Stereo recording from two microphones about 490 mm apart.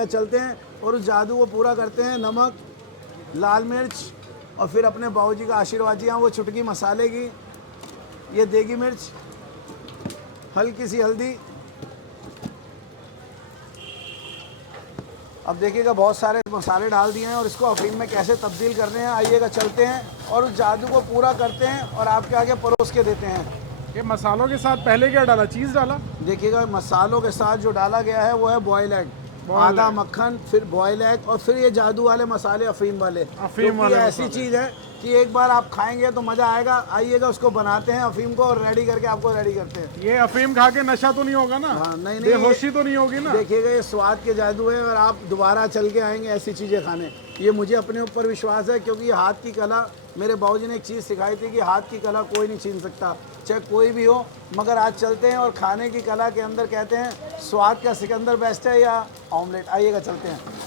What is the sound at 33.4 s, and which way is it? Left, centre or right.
Speech, right.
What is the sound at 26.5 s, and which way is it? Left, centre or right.
A man's voice, left.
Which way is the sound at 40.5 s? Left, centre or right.
Right.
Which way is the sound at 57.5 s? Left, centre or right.
Left.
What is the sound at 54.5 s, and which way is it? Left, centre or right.
Speech, left.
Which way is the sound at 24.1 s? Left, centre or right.
Right.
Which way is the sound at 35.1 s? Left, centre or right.
Left.